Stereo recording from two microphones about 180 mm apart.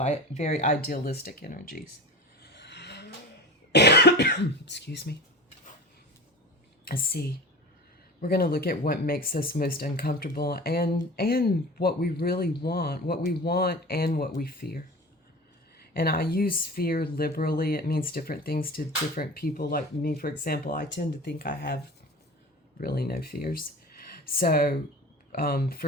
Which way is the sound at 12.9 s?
60° left (ahead or behind).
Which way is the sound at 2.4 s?
65° left (ahead or behind).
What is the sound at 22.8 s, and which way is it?
Speech, 55° left (ahead or behind).